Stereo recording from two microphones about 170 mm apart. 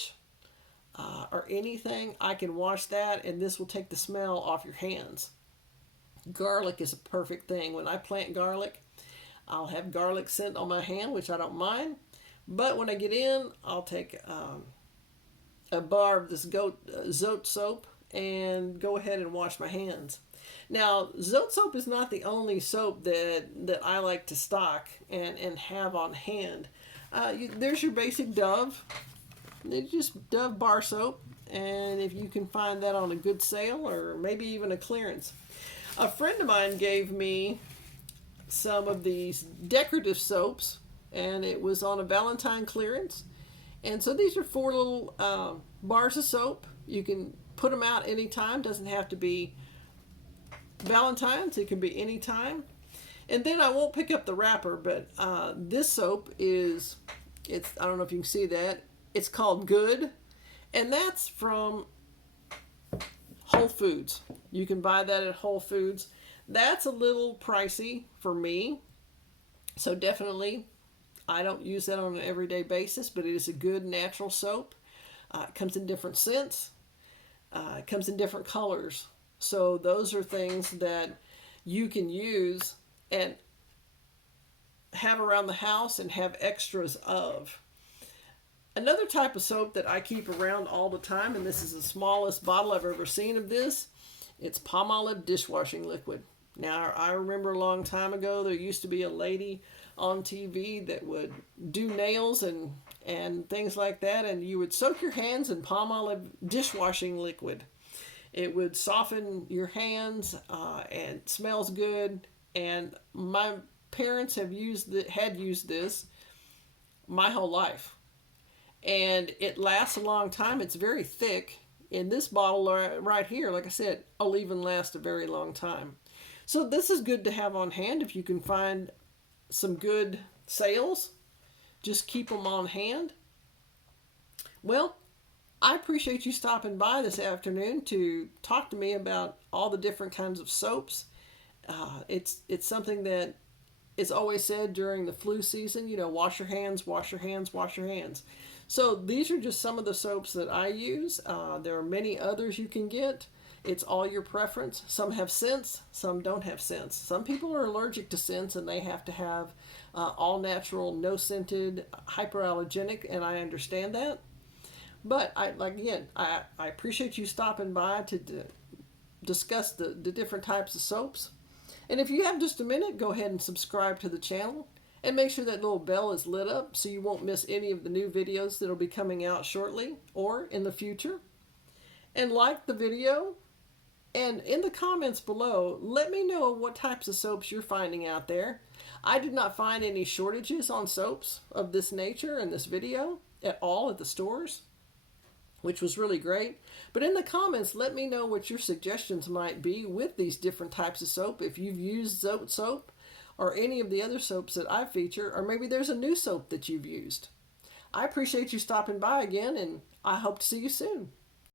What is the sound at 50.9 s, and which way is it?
Speech, 35° left (ahead or behind).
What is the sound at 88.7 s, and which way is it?
Speech, 40° left (ahead or behind).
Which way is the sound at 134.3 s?
40° left (ahead or behind).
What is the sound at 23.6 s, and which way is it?
Speech, 40° left (ahead or behind).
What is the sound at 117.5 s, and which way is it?
Speech, 35° left (ahead or behind).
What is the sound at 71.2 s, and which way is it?
Speech, 40° left (ahead or behind).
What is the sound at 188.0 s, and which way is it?
Speech, 30° left (ahead or behind).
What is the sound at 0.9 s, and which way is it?
Speech, 35° left (ahead or behind).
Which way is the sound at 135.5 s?
30° left (ahead or behind).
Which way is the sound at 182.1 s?
35° left (ahead or behind).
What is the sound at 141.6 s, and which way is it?
Speech, 35° left (ahead or behind).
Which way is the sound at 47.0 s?
30° left (ahead or behind).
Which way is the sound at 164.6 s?
30° left (ahead or behind).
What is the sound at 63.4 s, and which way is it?
Speech, 35° left (ahead or behind).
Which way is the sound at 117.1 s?
40° left (ahead or behind).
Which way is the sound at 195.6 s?
30° left (ahead or behind).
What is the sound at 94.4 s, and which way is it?
Speech, 30° left (ahead or behind).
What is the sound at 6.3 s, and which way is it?
Speech, 30° left (ahead or behind).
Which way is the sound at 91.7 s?
45° left (ahead or behind).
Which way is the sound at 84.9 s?
40° left (ahead or behind).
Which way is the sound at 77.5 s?
45° left (ahead or behind).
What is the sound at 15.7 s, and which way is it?
Speech, 35° left (ahead or behind).